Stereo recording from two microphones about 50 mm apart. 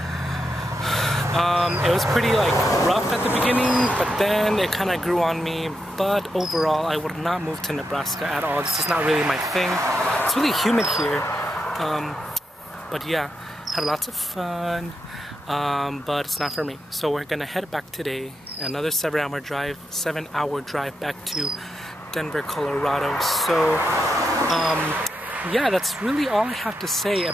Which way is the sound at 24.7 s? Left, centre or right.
Right.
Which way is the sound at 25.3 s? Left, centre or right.
Right.